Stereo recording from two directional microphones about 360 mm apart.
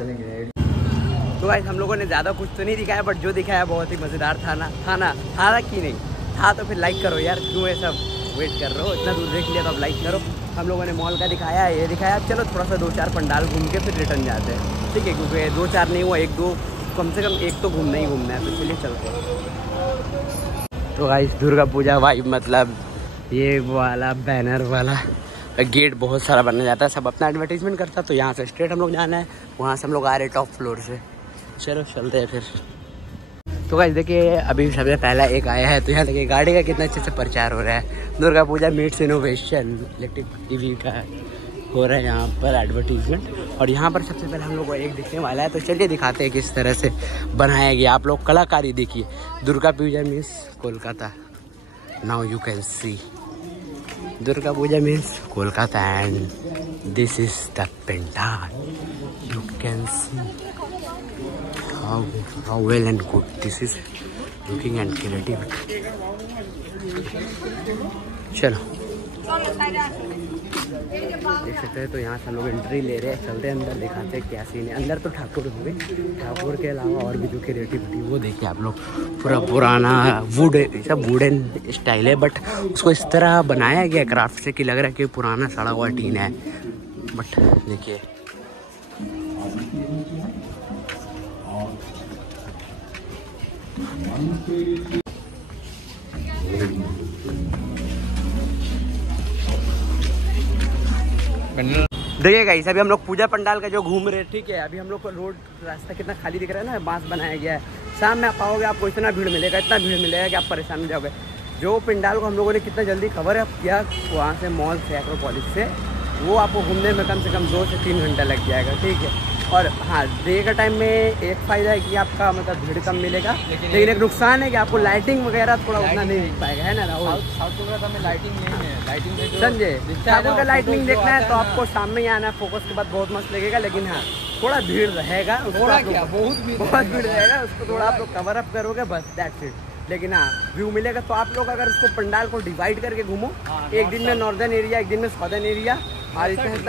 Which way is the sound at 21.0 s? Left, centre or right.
Centre.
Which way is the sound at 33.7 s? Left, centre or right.
Centre.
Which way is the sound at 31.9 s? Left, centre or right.
Centre.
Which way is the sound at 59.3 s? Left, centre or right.
Centre.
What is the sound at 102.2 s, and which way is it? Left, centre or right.
Speech, centre.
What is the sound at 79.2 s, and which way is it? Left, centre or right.
A man's voice, centre.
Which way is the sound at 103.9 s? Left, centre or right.
Centre.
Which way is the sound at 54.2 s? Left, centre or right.
Centre.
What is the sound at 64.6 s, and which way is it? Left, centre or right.
A man's voice, centre.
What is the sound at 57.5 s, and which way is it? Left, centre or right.
Speech, centre.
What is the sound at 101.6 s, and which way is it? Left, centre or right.
Speech, right.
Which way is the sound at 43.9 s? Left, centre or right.
Centre.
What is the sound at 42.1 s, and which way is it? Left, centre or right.
Speech, centre.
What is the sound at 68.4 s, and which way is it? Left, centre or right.
Speech, centre.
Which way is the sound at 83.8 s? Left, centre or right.
Centre.